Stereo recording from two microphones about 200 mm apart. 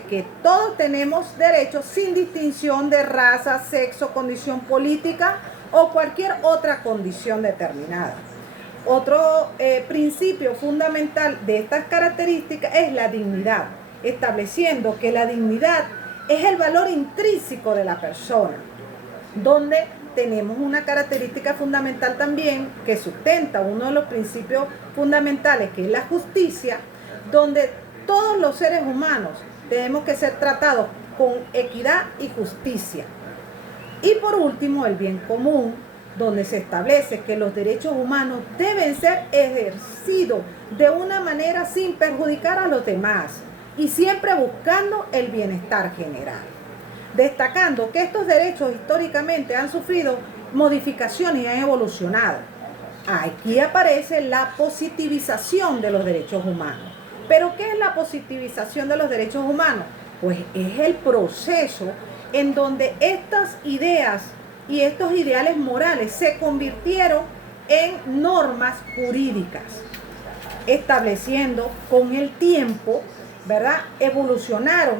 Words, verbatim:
que todos tenemos derechos sin distinción de raza, sexo, condición política o cualquier otra condición determinada. Otro eh, principio fundamental de estas características es la dignidad, estableciendo que la dignidad es el valor intrínseco de la persona, donde tenemos una característica fundamental también que sustenta uno de los principios fundamentales, que es la justicia, donde todos los seres humanos tenemos que ser tratados con equidad y justicia. Y por último, el bien común, donde se establece que los derechos humanos deben ser ejercidos de una manera sin perjudicar a los demás y siempre buscando el bienestar general. Destacando que estos derechos históricamente han sufrido modificaciones y han evolucionado. Aquí aparece la positivización de los derechos humanos. ¿Pero qué es la positivización de los derechos humanos? Pues es el proceso en donde estas ideas y estos ideales morales se convirtieron en normas jurídicas, estableciendo con el tiempo, ¿verdad? Evolucionaron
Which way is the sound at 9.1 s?
10° left (ahead or behind).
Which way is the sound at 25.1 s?
10° left (ahead or behind).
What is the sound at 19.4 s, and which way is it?
A woman's voice, 10° left (ahead or behind).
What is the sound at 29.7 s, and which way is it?
A woman's voice, 10° left (ahead or behind).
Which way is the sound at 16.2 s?
10° left (ahead or behind).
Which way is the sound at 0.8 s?
10° left (ahead or behind).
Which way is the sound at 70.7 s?
10° left (ahead or behind).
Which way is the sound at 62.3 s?
10° left (ahead or behind).